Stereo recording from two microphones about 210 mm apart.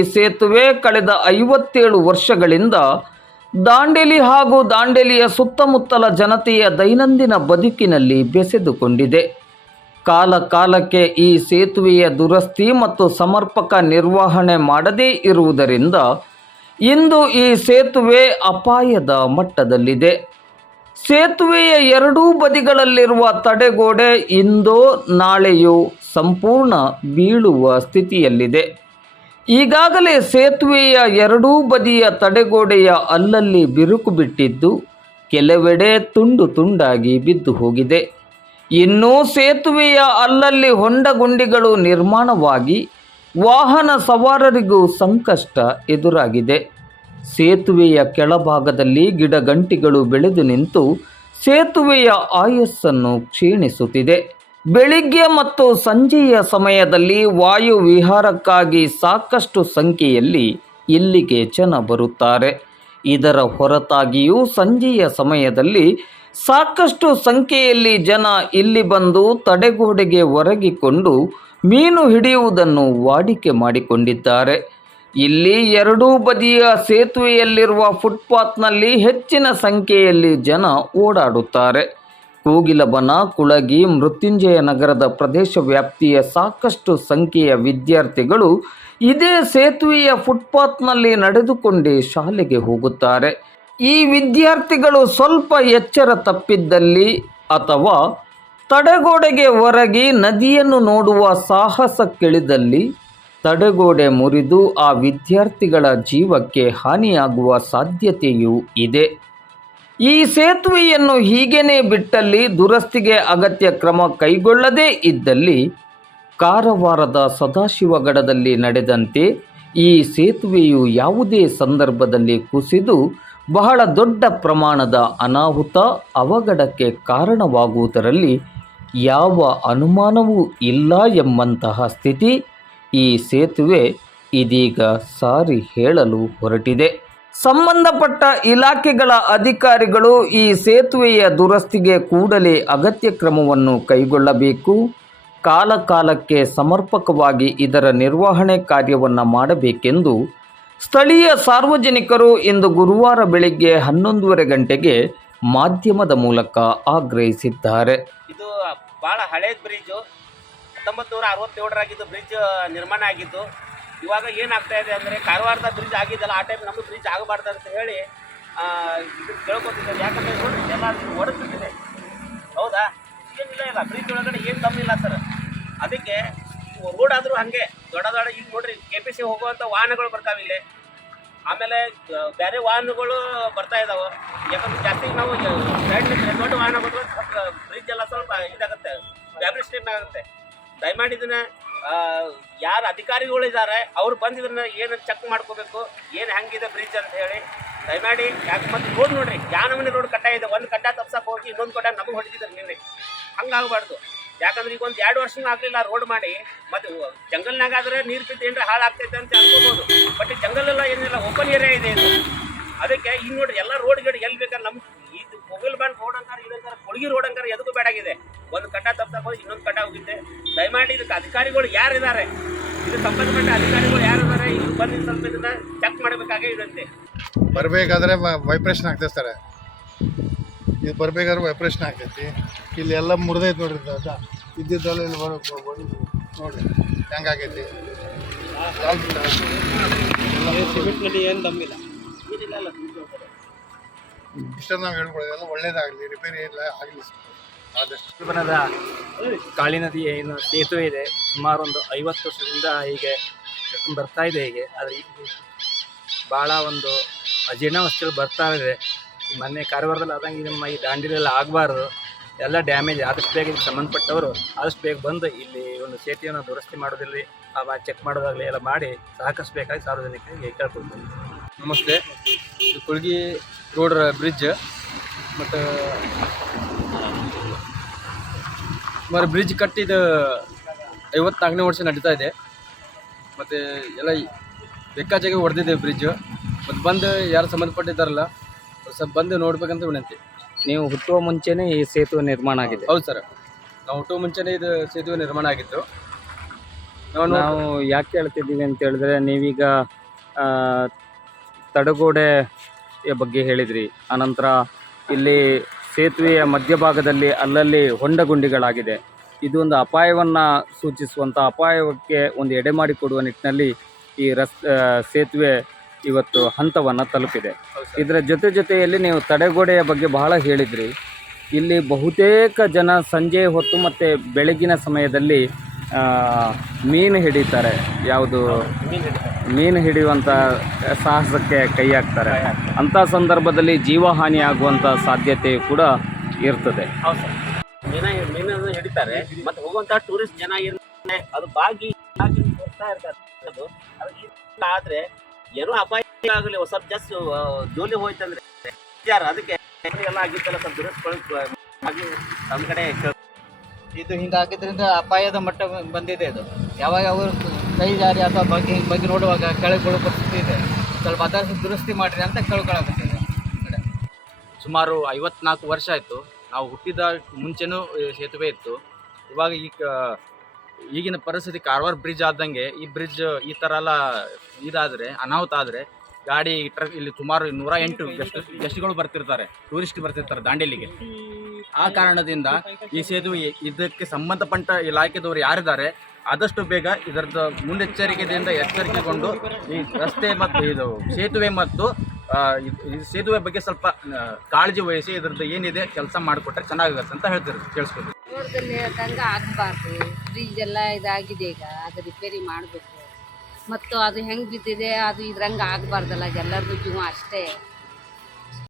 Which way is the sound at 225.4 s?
5° right (ahead or behind).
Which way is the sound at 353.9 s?
Centre (ahead or behind).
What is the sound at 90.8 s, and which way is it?
Speech, 10° left (ahead or behind).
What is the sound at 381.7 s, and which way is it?
A man's voice, 35° right (ahead or behind).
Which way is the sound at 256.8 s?
30° left (ahead or behind).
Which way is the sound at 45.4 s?
5° left (ahead or behind).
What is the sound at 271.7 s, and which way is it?
Speech, centre (ahead or behind).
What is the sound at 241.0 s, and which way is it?
Speech, 45° left (ahead or behind).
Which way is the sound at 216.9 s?
Centre (ahead or behind).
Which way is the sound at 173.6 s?
Centre (ahead or behind).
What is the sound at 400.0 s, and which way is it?
Speech, 15° right (ahead or behind).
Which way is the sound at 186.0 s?
50° right (ahead or behind).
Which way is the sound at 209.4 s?
20° left (ahead or behind).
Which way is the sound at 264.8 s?
Centre (ahead or behind).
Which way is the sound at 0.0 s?
5° left (ahead or behind).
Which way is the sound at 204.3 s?
5° right (ahead or behind).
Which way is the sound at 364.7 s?
Centre (ahead or behind).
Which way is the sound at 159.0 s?
5° right (ahead or behind).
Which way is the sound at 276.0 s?
50° right (ahead or behind).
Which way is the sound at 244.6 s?
Centre (ahead or behind).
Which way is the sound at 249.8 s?
Centre (ahead or behind).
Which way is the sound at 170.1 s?
55° right (ahead or behind).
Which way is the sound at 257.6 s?
Centre (ahead or behind).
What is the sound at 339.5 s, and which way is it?
Speech, 5° left (ahead or behind).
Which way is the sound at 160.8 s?
5° right (ahead or behind).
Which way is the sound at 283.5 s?
Centre (ahead or behind).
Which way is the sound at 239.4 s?
50° right (ahead or behind).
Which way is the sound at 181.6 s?
5° right (ahead or behind).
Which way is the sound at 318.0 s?
10° right (ahead or behind).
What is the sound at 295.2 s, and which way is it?
Speech, centre (ahead or behind).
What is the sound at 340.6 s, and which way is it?
Speech, centre (ahead or behind).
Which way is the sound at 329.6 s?
10° right (ahead or behind).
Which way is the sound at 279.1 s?
Centre (ahead or behind).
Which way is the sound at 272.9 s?
5° right (ahead or behind).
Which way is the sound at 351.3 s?
Centre (ahead or behind).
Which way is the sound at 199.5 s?
5° right (ahead or behind).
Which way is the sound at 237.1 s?
Centre (ahead or behind).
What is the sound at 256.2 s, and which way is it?
Speech, centre (ahead or behind).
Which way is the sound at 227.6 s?
Centre (ahead or behind).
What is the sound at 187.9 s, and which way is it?
Speech, centre (ahead or behind).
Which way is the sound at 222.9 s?
45° right (ahead or behind).